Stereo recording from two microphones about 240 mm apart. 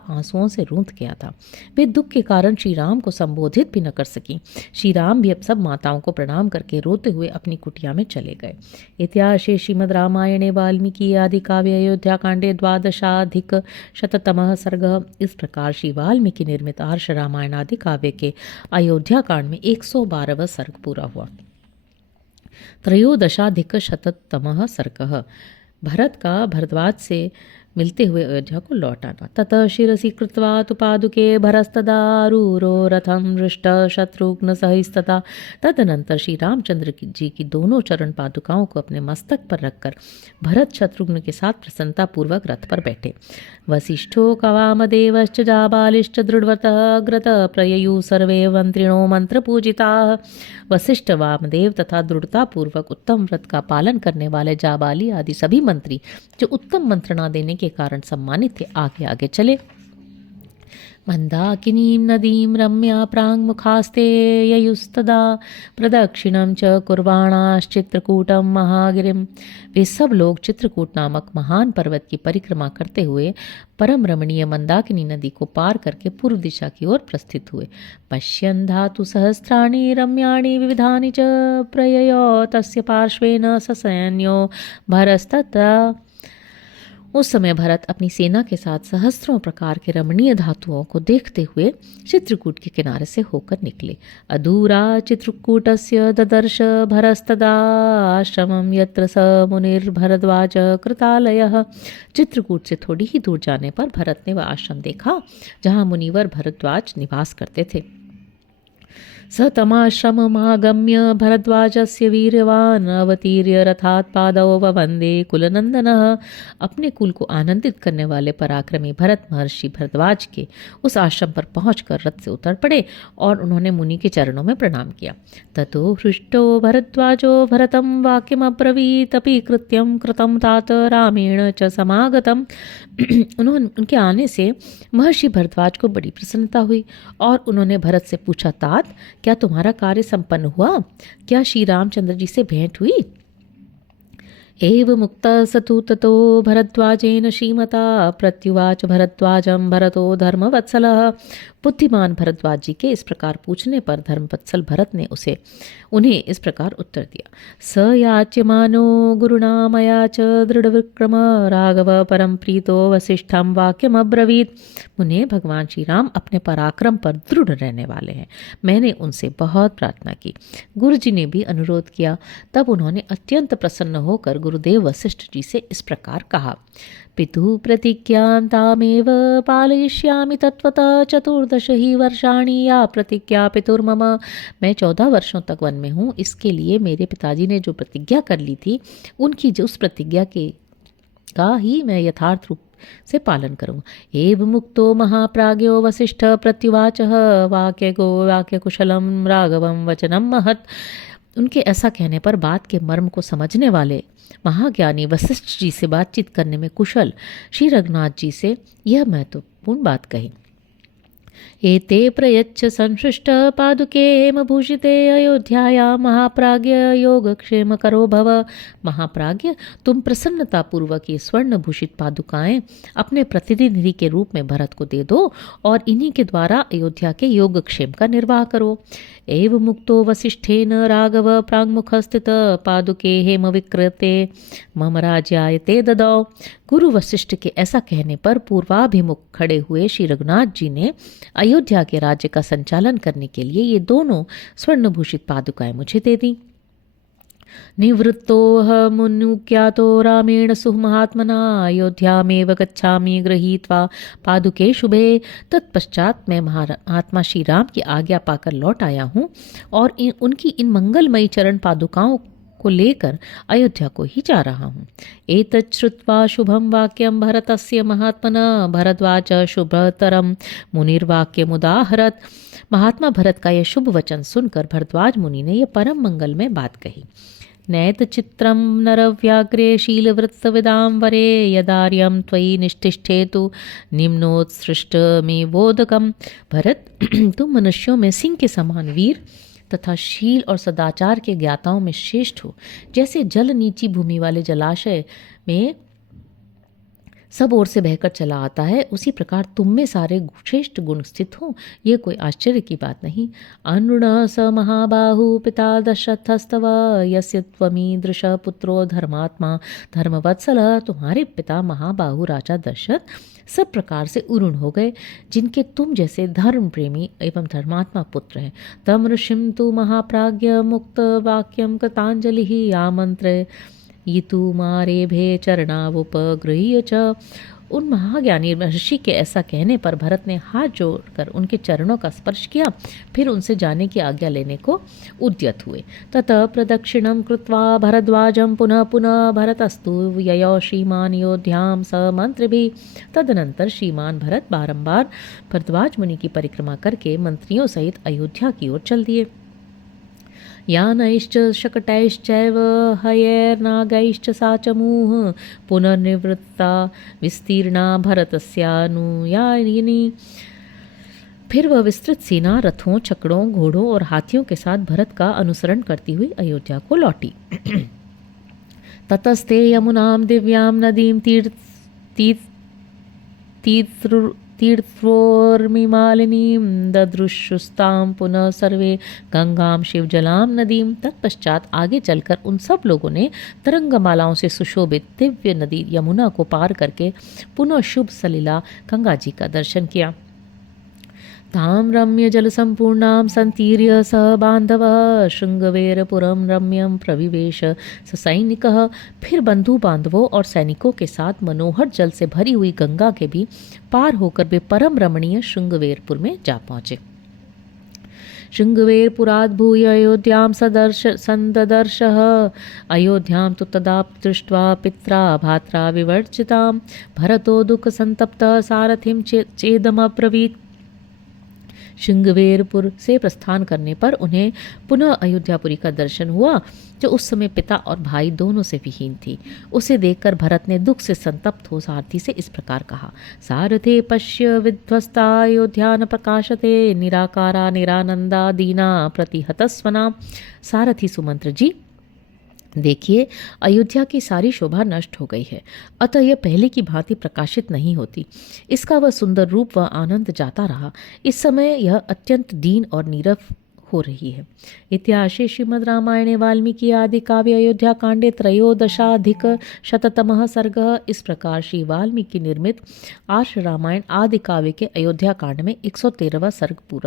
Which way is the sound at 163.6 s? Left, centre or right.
Left.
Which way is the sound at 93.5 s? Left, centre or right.
Left.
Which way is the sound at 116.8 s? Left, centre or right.
Left.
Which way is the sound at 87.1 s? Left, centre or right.
Left.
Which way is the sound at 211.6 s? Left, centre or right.
Left.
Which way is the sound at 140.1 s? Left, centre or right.
Left.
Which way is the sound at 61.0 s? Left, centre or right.
Left.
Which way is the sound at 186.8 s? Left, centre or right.
Left.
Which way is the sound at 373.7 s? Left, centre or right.
Left.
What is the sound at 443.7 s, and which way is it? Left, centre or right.
Speech, left.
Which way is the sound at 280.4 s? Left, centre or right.
Left.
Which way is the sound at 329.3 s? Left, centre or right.
Left.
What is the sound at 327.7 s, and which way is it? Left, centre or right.
Speech, left.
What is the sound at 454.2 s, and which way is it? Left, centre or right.
Speech, centre.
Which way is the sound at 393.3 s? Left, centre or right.
Left.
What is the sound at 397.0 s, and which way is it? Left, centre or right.
A woman's voice, left.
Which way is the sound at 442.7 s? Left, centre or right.
Left.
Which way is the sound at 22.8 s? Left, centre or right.
Left.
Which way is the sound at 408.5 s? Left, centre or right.
Left.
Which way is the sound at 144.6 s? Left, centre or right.
Left.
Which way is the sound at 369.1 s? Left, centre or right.
Left.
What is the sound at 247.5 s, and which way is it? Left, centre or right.
A woman's voice, left.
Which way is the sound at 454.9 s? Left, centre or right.
Left.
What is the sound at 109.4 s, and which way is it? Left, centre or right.
Speech, left.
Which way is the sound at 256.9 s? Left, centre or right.
Left.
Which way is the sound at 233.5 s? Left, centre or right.
Left.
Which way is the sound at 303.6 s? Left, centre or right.
Left.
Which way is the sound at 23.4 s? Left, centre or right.
Left.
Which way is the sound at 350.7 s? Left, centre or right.
Left.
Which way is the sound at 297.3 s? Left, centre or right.
Left.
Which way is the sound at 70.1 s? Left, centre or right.
Left.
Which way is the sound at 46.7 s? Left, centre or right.
Left.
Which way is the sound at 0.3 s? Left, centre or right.
Left.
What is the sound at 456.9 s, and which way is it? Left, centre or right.
Speech, left.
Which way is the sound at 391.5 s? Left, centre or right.
Left.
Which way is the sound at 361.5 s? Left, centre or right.
Left.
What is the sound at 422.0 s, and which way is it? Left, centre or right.
A woman's voice, left.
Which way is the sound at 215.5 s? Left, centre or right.
Left.